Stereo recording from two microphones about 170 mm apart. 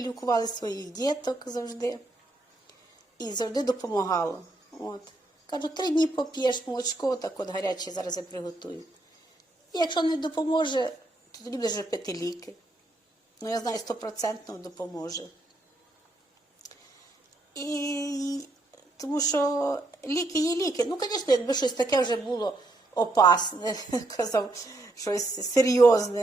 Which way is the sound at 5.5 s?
25° left (ahead or behind).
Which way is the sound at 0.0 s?
20° left (ahead or behind).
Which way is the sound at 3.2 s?
25° left (ahead or behind).